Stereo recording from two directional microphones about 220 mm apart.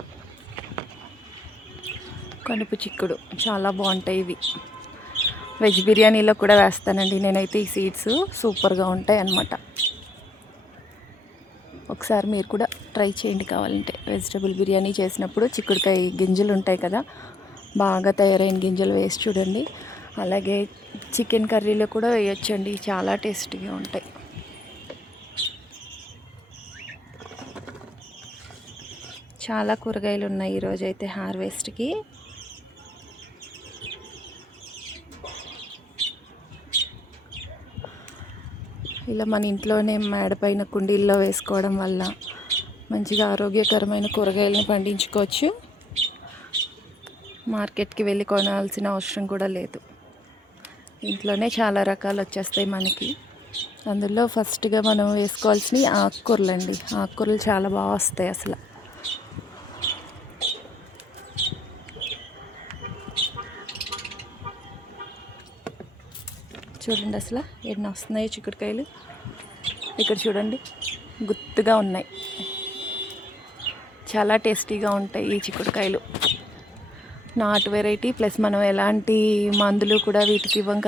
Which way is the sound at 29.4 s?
5° left (ahead or behind).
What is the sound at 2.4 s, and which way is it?
Speech, 10° left (ahead or behind).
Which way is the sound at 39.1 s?
15° left (ahead or behind).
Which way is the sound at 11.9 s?
10° left (ahead or behind).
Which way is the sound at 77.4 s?
Centre (ahead or behind).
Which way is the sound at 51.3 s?
Centre (ahead or behind).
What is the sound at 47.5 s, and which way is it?
Speech, 5° right (ahead or behind).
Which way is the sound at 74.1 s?
5° left (ahead or behind).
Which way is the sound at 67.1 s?
Centre (ahead or behind).